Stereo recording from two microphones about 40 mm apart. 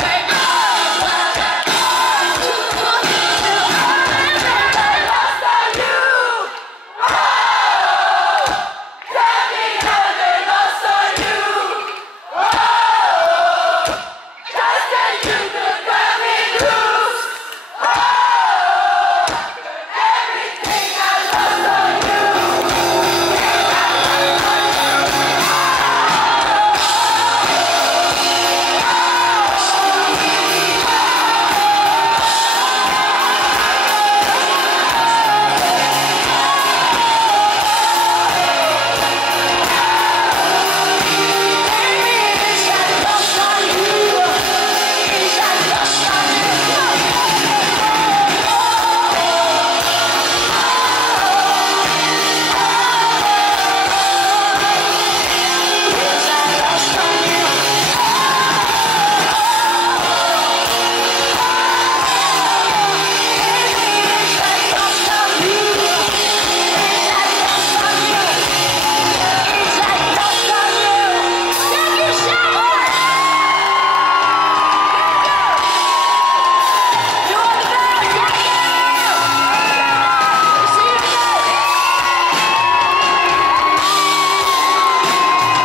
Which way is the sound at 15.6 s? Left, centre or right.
Centre.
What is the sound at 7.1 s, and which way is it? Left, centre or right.
Crowd, centre.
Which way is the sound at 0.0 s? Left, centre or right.
Right.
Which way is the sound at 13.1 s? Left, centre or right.
Centre.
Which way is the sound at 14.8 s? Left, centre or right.
Centre.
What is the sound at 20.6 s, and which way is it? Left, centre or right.
Music, right.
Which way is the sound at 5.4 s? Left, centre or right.
Right.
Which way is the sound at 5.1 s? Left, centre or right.
Centre.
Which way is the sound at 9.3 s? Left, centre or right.
Centre.